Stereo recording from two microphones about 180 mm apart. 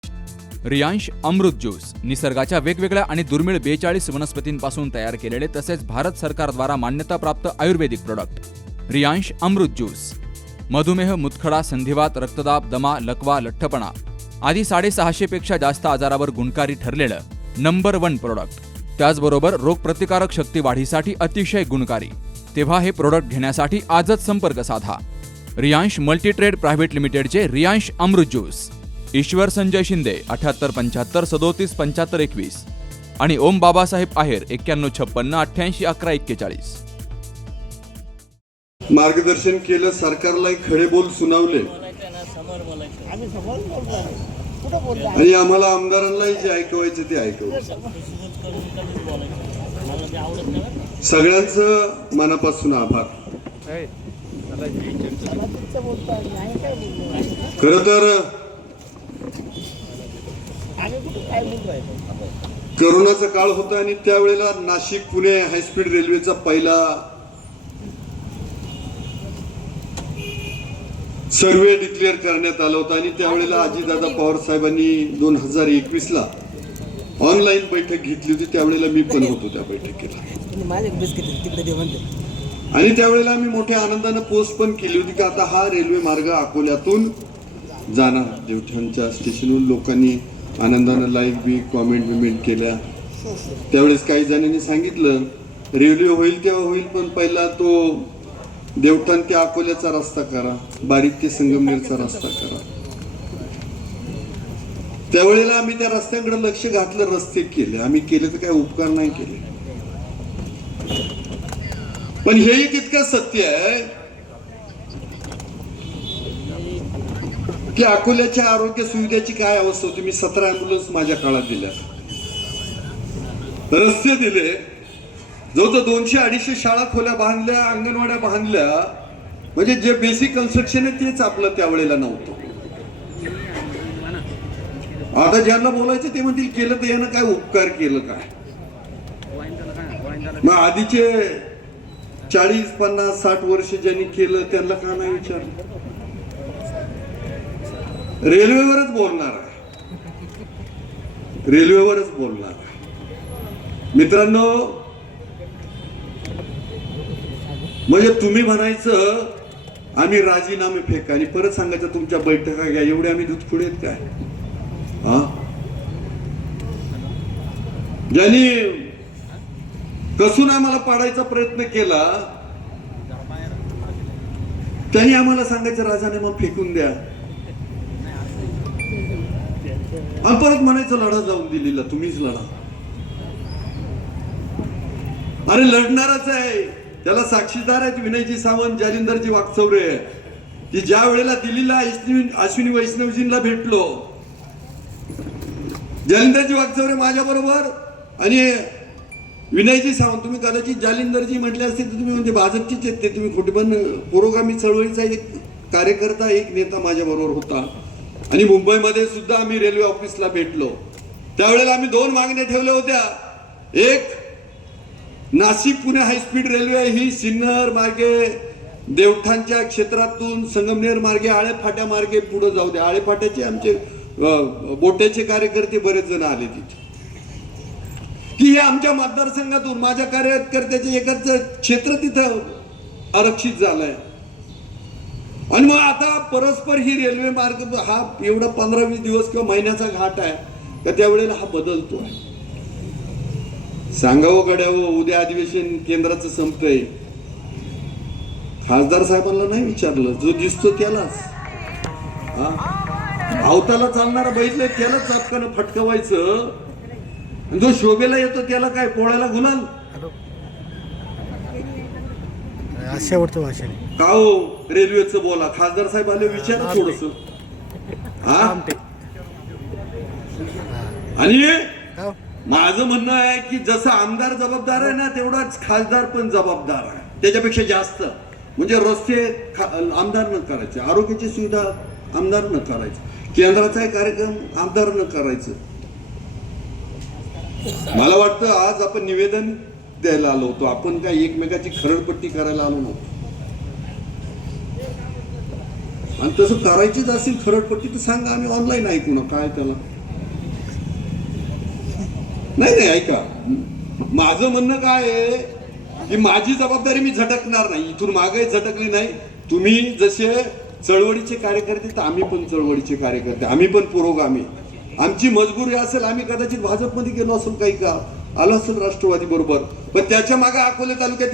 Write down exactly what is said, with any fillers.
रियांश अमृत juice निसर्गाच्या वेगवेगळ्या आणि दुर्मिळ बेचाळीस वनस्पतींपासून तयार केलेले तसेच भारत सरकारद्वारा मान्यताप्राप्त आयुर्वेदिक प्रोडक्ट। रियांश अमृत ज्यूस मधुमेह, मुतखडा, संधिवात, रक्तदाब, दमा, लकवा, लठ्ठपणा आदी साडेसहाशे पेक्षा जास्त आजारावर गुणकारी ठरलेलं नंबर वन प्रोडक्ट। त्याचबरोबर रोगप्रतिकारक शक्ती वाढीसाठी अतिशय गुणकारी। तेव्हा हे प्रोडक्ट घेण्यासाठी आजच संपर्क साधा। रियांश मल्टीट्रेड प्रायव्हेट लिमिटेडचे रियांश अमृत ज्यूस। ईश्वर संजय शिंदे अठ्याहत्तर पंच्याहत्तर सदोतीस पंच्याहत्तर एकवीस आणि ओम बाबासाहेब आहेर एक्क्याण्णव छप्पन्न अठ्ठ्याऐंशी अकरा एक्केचाळीस। मार्गदर्शन केलं, सरकारला खडे बोल सुनावले आणि आम्हाला आमदारांनाही जे ऐकवायचं ते ऐकवलं। सगळ्यांचं मनापासून आभार। खरं तर करोनाचा काळ होता आणि त्यावेळेला नाशिक पुणे हायस्पीड रेल्वेचा पहिला सर्वे डिक्लेअर करण्यात आला होता आणि त्यावेळेला अजितदादा पवार साहेबांनी दोन हजार एकवीस ला ऑनलाईन बैठक घेतली होती। त्यावेळेला मी पण होतो त्या बैठकीला आणि त्यावेळेला आम्ही मोठ्या आनंदाने पोस्ट पण केली होती की आता हा रेल्वे मार्ग अकोल्यातून जाणार। देवठाणच्या स्टेशनवरून लोकांनी आनंदाने लाईव्ह बी कॉमेंट बिमेंट केल्या। त्यावेळेस काही जणांनी सांगितलं रेल्वे होईल तेव्हा होईल, पण पहिला तो देवठाण ते अकोल्याचा रस्ता करा, बारीक ते संगमनेरचा रस्ता करा। त्यावेळेला आम्ही त्या रस्त्यांकडे लक्ष घातलं, रस्ते केले। आम्ही केले तर काय उपकार नाही केले, पण हेही तितकं सत्य आहे की अकोल्याच्या आरोग्य सुविधेची काय अवस्था होती। मी सतरा अँब्युलन्स माझ्या काळात दिल्या, रस्ते दिले, जवळजवळ दोनशे अडीचशे शाळा खोल्या बांधल्या, अंगणवाड्या बांधल्या, म्हणजे जे बेसिक कन्स्ट्रक्शन आहे तेच आपलं त्यावेळेला नव्हतं। आता ज्यांना बोलायचं ते म्हणतील केलं तर यानं काय उपकार केलं काय। मग आधीचे चाळीस पन्नास साठ वर्ष ज्यांनी केलं त्यांना का नाही विचारलं। रेल्वेवरच बोलणार आहे, रेल्वेवरच बोलणार आहे मित्रांनो। म्हणजे तुम्ही म्हणायचं आम्ही राजीनामे फेका आणि परत सांगायचं तुमच्या बैठका घ्या, एवढे आम्ही धुतखुडे आहेत काय? हा, ज्यांनी कसून आम्हाला पाडायचा प्रयत्न केला. त्यांनी आम्हाला सांगायचं राजाने मग फेकून द्या, आणि परत म्हणायचं लढा जाऊन दिलेला तुम्हीच लढा. अरे लढणारच आहे, त्याला साक्षीदार आहेत विनयजी सावंत, जालिंदरजी वाकचौरे, की ज्या वेळेला दिल्लीला अश्विनी वैष्णवजींना भेटलो, जालिंदरजी वाकचौरे माझ्या बरोबर आणि विनयजी सावंत, तुम्ही कदाचित जालिंदरजी म्हटले असते तर तुम्ही म्हणजे भाजपचीच आहेत ते, तुम्ही खोटे, पण पुरोगामी चळवळीचा एक कार्यकर्ता एक नेता माझ्या बरोबर होता. आणि मुंबईमध्ये सुद्धा आम्ही रेल्वे ऑफिसला भेटलो. त्यावेळेला आम्ही दोन मागण्या ठेवल्या होत्या. एक, नाशिक पुणे हायस्पीड रेल्वे ही सिन्नर मार्गे देवठाणच्या क्षेत्रातून संगमनेर मार्गे आळेफाट्या मार्गे पुढे जाऊ द्या. आळेफाट्याचे आमचे बोट्याचे कार्यकर्ते बरेच जण आले तिथे, की हे आमच्या मतदारसंघातून माझ्या कार्यकर्त्याचे एकाच क्षेत्र तिथं आरक्षित झालंय. आणि मग आता परस्पर ही रेल्वे मार्ग हा एवढा पंधरा वीस दिवस किंवा महिन्याचा घाट आहे का त्यावेळेला हा बदलतो आहे. सांगावं गड्यावं, उद्या अधिवेशन केंद्राचं संपतंय, खासदार साहेबांना नाही विचारलं, जो दिसतो त्यालाच, अवताला चालणारा बघितलं त्यालाच चापकानं फटकवायचं, जो शोभेला येतो त्याला काय पोळ्याला गुलाल. का हो रेल्वेचं बोला, खासदार साहेब आले विचारा थोडस. आणि माझं म्हणणं आहे की जसं आमदार जबाबदार आहे ना तेवढाच खासदार पण जबाबदार आहे, त्याच्यापेक्षा जास्त. म्हणजे रस्ते आमदार न करायचे, आरोग्याची सुविधा आमदार न करायचे, केंद्राचा कार्यक्रम आमदार न करायचं. मला वाटतं आज आपण निवेदन द्यायला आलो होतो, आपण काय एकमेकाची खरडपट्टी करायला आलो नव्हतो. आणि तसं करायचीच असेल खरडपट्टी तर सांगा, आम्ही ऑनलाईन ऐकू ना, काय त्याला. नाही नाही ऐका, माझं म्हणणं काय आहे की माझी जबाबदारी मी झटकणार नाही, इथून मागे झटकली नाही. तुम्ही जसे चळवळीचे कार्यकर्ते तर आम्ही पण चळवळीचे कार्यकर्ते, आम्ही पण पुरोगामी. आमची मजबुरी असेल, आम्ही कदाचित भाजपमध्ये गेलो असेल, काही का आलो असेल राष्ट्रवादी बरोबर, पण त्याच्या मागे अकोले तालुक्यात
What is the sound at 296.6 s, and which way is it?
A man's voice, 55° left (ahead or behind).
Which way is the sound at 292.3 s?
60° left (ahead or behind).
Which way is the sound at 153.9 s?
65° left (ahead or behind).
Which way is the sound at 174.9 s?
65° left (ahead or behind).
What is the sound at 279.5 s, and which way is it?
A man's voice, 65° left (ahead or behind).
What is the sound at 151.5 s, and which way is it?
A man's voice, 65° left (ahead or behind).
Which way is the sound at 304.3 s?
35° right (ahead or behind).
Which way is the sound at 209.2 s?
60° left (ahead or behind).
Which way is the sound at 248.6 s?
60° left (ahead or behind).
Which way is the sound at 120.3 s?
55° left (ahead or behind).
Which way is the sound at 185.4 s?
60° left (ahead or behind).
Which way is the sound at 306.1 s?
55° left (ahead or behind).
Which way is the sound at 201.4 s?
65° left (ahead or behind).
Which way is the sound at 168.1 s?
65° left (ahead or behind).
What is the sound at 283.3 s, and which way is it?
A man's voice, 60° left (ahead or behind).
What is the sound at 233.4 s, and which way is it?
A man's voice, 60° left (ahead or behind).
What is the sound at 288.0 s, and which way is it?
A man's voice, 60° left (ahead or behind).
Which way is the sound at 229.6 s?
60° left (ahead or behind).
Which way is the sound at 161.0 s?
65° left (ahead or behind).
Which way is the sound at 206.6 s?
60° left (ahead or behind).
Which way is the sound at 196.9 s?
60° left (ahead or behind).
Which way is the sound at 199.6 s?
65° left (ahead or behind).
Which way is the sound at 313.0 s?
35° right (ahead or behind).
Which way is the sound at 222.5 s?
60° left (ahead or behind).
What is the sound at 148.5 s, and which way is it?
A man's voice, 60° left (ahead or behind).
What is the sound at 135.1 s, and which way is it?
A man's voice, 60° left (ahead or behind).